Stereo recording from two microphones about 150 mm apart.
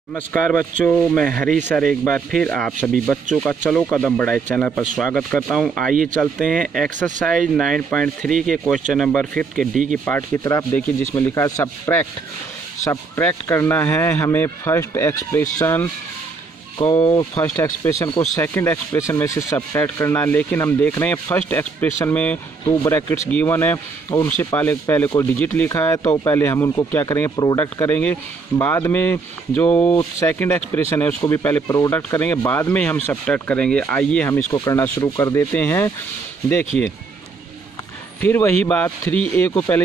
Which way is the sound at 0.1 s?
15° left (ahead or behind).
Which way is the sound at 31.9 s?
15° left (ahead or behind).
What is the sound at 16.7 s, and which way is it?
Speech, 30° left (ahead or behind).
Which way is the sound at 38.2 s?
15° left (ahead or behind).